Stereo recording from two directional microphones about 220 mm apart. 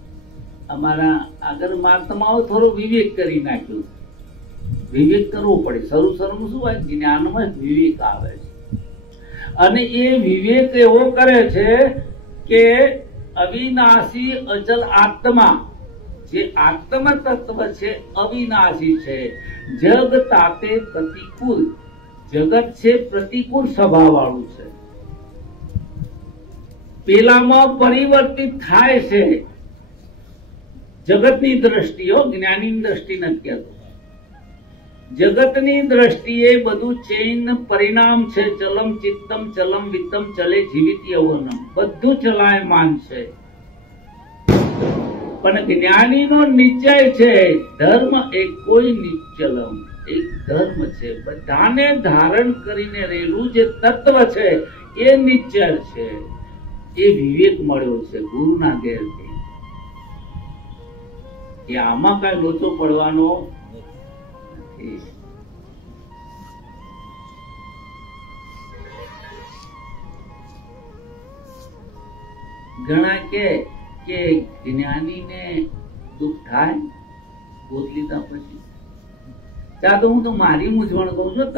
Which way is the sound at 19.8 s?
50° left (ahead or behind).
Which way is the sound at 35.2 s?
50° left (ahead or behind).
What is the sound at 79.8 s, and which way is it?
A man's voice, 45° left (ahead or behind).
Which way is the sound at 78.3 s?
45° left (ahead or behind).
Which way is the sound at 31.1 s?
45° left (ahead or behind).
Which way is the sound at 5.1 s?
50° left (ahead or behind).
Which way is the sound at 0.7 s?
45° left (ahead or behind).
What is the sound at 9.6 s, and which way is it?
Speech, 50° left (ahead or behind).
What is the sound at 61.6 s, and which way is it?
A man's voice, 45° left (ahead or behind).